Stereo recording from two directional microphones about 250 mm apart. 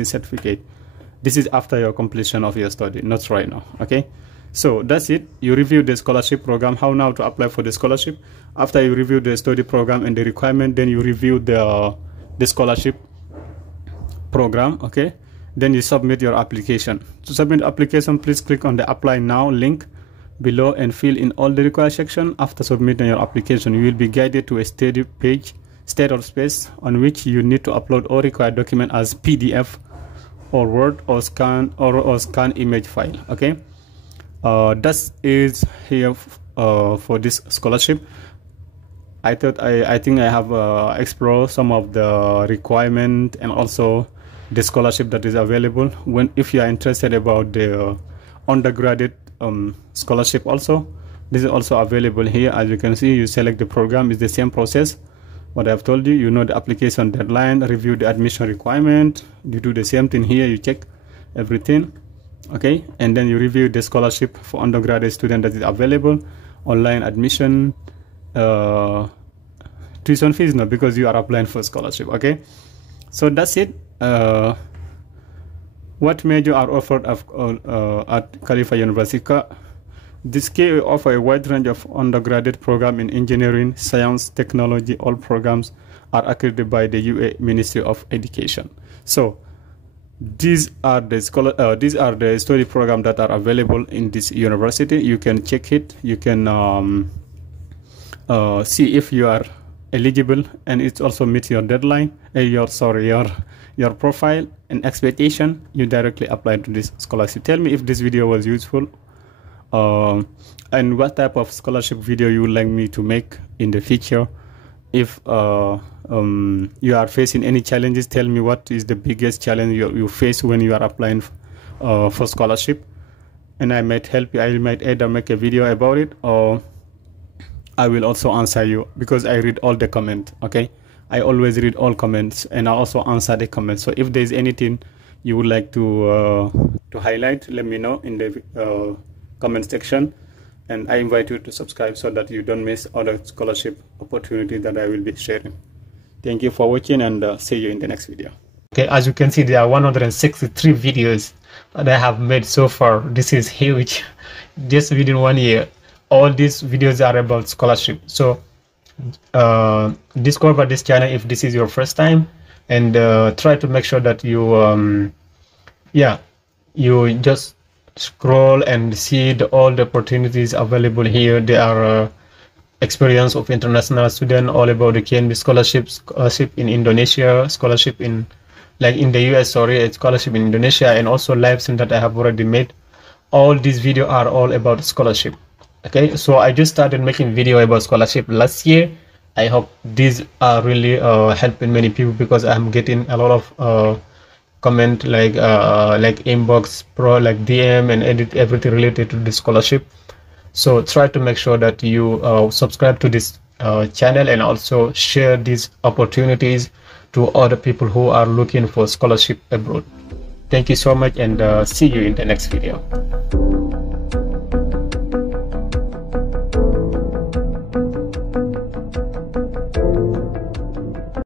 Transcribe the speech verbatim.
certificate. This is after your completion of your study, not right now. Okay, so that's it. You review the scholarship program, how now to apply for the scholarship. After you review the study program and the requirement, then you review the the scholarship program. Okay, then you submit your application. To submit application, please click on the apply now link below and fill in all the required section. After submitting your application, you will be guided to a study page, state or space, on which you need to upload all required document as P D F or Word or scan or, or scan image file. Okay, uh, that is here uh, for this scholarship. I thought I, I think I have uh, explored some of the requirement and also the scholarship that is available. When if you are interested about the uh, undergraduate um, scholarship also, this is also available here. As you can see, you select the program. It's the same process what I've told you. You know the application deadline, review the admission requirement, you do the same thing here, you check everything. Okay, and then you review the scholarship for undergraduate student that is available, online admission, uh, tuition fees, no, because you are applying for scholarship. Okay, so that's it. Uh, what major are offered of, uh, at Khalifa University? This K U offers a wide range of undergraduate programs in engineering, science, technology. All programs are accredited by the U A E Ministry of Education. So these are the scholar, uh, these are the study programs that are available in this university. You can check it. You can um, uh, see if you are eligible, and it also meets your deadline, uh, your sorry, your your profile and expectation. You directly apply to this scholarship. Tell me if this video was useful. Uh, and what type of scholarship video you would like me to make in the future. If uh, um, you are facing any challenges, tell me what is the biggest challenge you, you face when you are applying uh, for scholarship, and I might help you. I might either make a video about it, or I will also answer you, because I read all the comments. Okay, I always read all comments, and I also answer the comments. So if there is anything you would like to uh, to highlight, let me know in the uh, comment section, and I invite you to subscribe so that you don't miss other scholarship opportunities that I will be sharing. Thank you for watching, and uh, see you in the next video. Okay, as you can see, there are one hundred sixty-three videos that I have made so far. This is huge. Just within one year, all these videos are about scholarship. So uh, discover this channel if this is your first time, and uh, try to make sure that you um, yeah you just scroll and see the, all the opportunities available here. There are uh, experience of international student, all about the K N B scholarship, scholarship in Indonesia, scholarship in like in the U S, sorry, a scholarship in Indonesia, and also live stream that I have already made. All these videos are all about scholarship. Okay, so I just started making video about scholarship last year. I hope these are really uh, helping many people, because I'm getting a lot of uh, comment like uh, like inbox, pro, like D M, and edit everything related to the scholarship. So try to make sure that you uh, subscribe to this uh, channel, and also share these opportunities to other people who are looking for scholarship abroad. Thank you so much, and uh, see you in the next video.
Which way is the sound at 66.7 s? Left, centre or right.
Right.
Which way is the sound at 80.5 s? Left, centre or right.
Right.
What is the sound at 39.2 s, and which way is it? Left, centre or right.
Speech, right.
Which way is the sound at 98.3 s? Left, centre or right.
Right.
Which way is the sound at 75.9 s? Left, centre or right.
Right.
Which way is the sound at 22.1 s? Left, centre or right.
Right.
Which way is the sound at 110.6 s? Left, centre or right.
Right.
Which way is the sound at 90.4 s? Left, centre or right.
Right.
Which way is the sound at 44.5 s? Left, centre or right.
Right.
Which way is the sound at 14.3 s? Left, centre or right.
Right.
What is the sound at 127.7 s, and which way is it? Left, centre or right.
Speech, right.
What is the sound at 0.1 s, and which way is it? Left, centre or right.
Speech, right.